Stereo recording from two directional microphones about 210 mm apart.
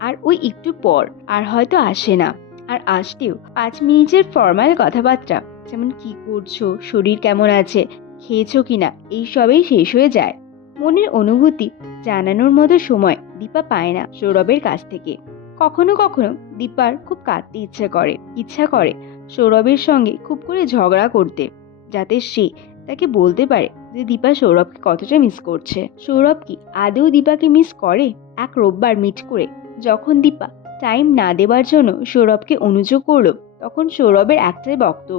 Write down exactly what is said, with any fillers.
আর ওই একটু পর আর হয়তো আসে না, আর আসতেও পাঁচ মিনিটের ফর্মাল কথাবার্তা যেমন কি করছো, শরীর কেমন আছে, খেয়েছো কিনা, এইসবেই শেষ হয়ে যায়। মনের অনুভূতি জানানোর মতো সময় দীপা পায় না সৌরভের কাছ থেকে। কখনো কখনো দীপার খুব কাঁদতে ইচ্ছা করে ইচ্ছা করে সৌরভের সঙ্গে খুব করে ঝগড়া করতে, যাতে সে তাকে বলতে পারে যে দীপা সৌরভকে কতটা মিস করছে। সৌরভ কি আদৌ দীপাকে মিস করে? এক রোববার মিট করে যখন দীপা টাইম না দেওয়ার জন্য সৌরভকে অনুযোগ করলো, তখন সৌরভের একটাই বক্তব্য,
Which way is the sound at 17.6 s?
55° left (ahead or behind).